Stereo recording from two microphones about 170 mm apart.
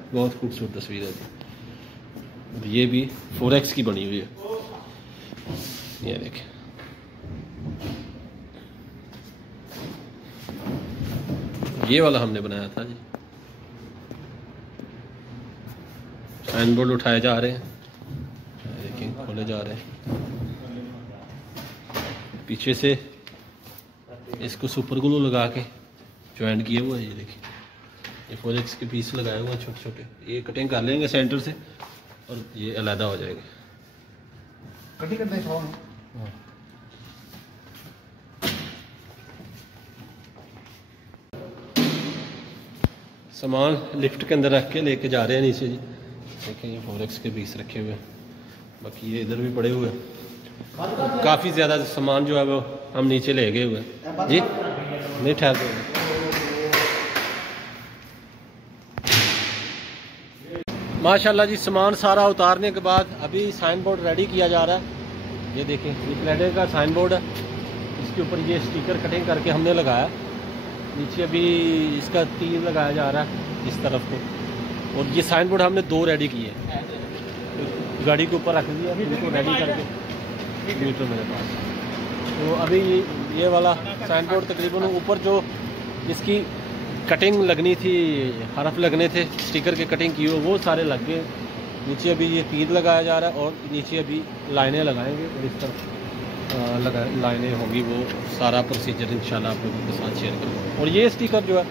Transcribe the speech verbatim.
बहुत खूबसूरत तस्वीर है जी। ये भी फोर एक्स की बनी हुई है, ये देखें। ये वाला हमने बनाया था जी। साइन बोर्ड उठाए जा रहे हैं, देखें खोले जा रहे हैं। पीछे से इसको सुपर ग्लू लगा के ज्वाइंट किए हुए हैं, ये देखिए। ये फोर एक्स के पीस लगाए हुए हैं छोटे छोटे, ये कटिंग कर लेंगे सेंटर से और ये अलग हो जाएगा। कटिंग करते हैं हाँ। सामान लिफ्ट के अंदर रख के लेके जा रहे हैं नीचे जी। देखें ये फोर एक्स के पीस रखे हुए हैं, बाकी ये इधर भी पड़े हुए हैं। काफ़ी ज़्यादा सामान जो है वो हम नीचे ले गए हुए हैं जी। नहीं ठहर माशाल्लाह जी। सामान सारा उतारने के बाद अभी साइन बोर्ड रेडी किया जा रहा है। ये देखें ये क्लेडर का साइन बोर्ड है, इसके ऊपर ये स्टिकर कटिंग करके हमने लगाया। नीचे अभी इसका तीर लगाया जा रहा है इस तरफ को, और ये साइन बोर्ड हमने दो रेडी किए हैं। तो गाड़ी के ऊपर रख दिया इनको रेडी करके मीटर मेरे पास। तो अभी ये ये वाला साइन बोर्ड तकरीबन ऊपर जो इसकी कटिंग लगनी थी, हरफ लगने थे स्टिकर के कटिंग की हुई, वो सारे लग गए। नीचे अभी ये तीर लगाया जा रहा है और नीचे अभी लाइनें लगाएंगे और इस तरफ लगा लाइनें होंगी। वो सारा प्रोसीजर इंशाल्लाह आप लोगों के साथ शेयर करूँगा। और ये स्टिकर जो है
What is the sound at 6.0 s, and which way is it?
Speech, 10° left (ahead or behind).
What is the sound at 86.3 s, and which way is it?
Speech, 10° right (ahead or behind).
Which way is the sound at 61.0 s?
5° left (ahead or behind).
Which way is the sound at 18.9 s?
15° left (ahead or behind).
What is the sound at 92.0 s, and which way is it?
Speech, 20° right (ahead or behind).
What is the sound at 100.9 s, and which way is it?
Speech, 5° right (ahead or behind).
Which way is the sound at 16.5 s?
5° left (ahead or behind).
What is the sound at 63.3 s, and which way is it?
Speech, 20° right (ahead or behind).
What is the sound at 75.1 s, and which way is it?
Speech, 10° right (ahead or behind).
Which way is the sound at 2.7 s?
10° left (ahead or behind).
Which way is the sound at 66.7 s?
10° right (ahead or behind).